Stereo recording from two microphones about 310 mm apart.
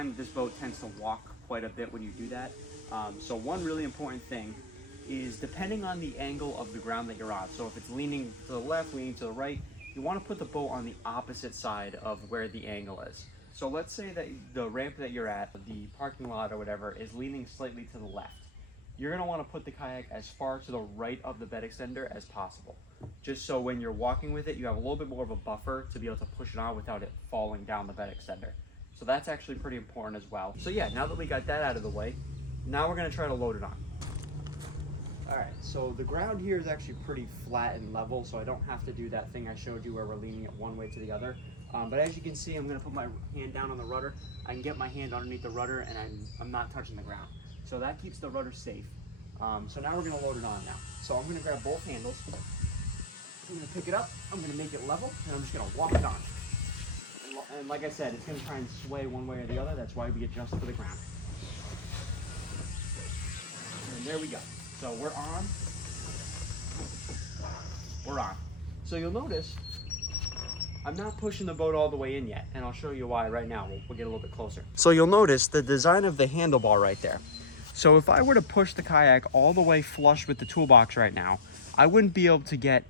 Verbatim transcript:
This boat tends to walk quite a bit when you do that. Um, so one really important thing is depending on the angle of the ground that you're on. So if it's leaning to the left, leaning to the right, you want to put the boat on the opposite side of where the angle is. So let's say that the ramp that you're at, the parking lot or whatever, is leaning slightly to the left. You're going to want to put the kayak as far to the right of the bed extender as possible. Just so when you're walking with it, you have a little bit more of a buffer to be able to push it on without it falling down the bed extender. So that's actually pretty important as well. So yeah, now that we got that out of the way, now we're going to try to load it on. Alright, so the ground here is actually pretty flat and level, so I don't have to do that thing I showed you where we're leaning it one way to the other. Um, but as you can see, I'm going to put my hand down on the rudder. I can get my hand underneath the rudder and I'm, I'm not touching the ground. So that keeps the rudder safe. Um, so now we're going to load it on now. So I'm going to grab both handles. I'm going to pick it up, I'm going to make it level, and I'm just going to walk it on. And, and like I said, it's going to try and sway one way or the other. That's why we adjust for the ground. And there we go. So we're on. We're on. So you'll notice I'm not pushing the boat all the way in yet, and I'll show you why right now. We'll, we'll get a little bit closer. So you'll notice the design of the handlebar right there. So if I were to push the kayak all the way flush with the toolbox right now, I wouldn't be able to get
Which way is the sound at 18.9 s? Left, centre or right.
Centre.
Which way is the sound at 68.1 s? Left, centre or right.
Centre.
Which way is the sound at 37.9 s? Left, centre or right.
Right.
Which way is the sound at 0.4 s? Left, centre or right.
Centre.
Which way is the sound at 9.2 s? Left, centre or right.
Centre.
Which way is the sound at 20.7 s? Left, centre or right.
Centre.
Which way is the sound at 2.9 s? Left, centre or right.
Centre.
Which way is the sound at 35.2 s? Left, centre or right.
Right.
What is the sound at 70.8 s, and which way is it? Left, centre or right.
A man's voice, centre.